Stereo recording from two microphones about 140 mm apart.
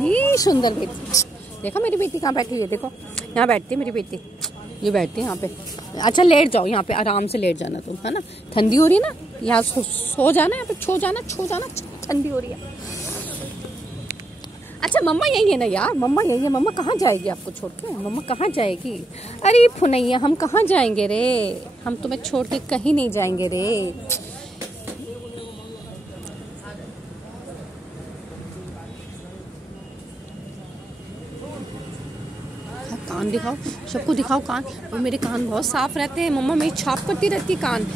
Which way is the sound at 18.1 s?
40° left (ahead or behind).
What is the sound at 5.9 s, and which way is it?
Speech, 30° left (ahead or behind).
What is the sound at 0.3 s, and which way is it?
Speech, 25° left (ahead or behind).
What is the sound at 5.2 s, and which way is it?
Speech, 15° left (ahead or behind).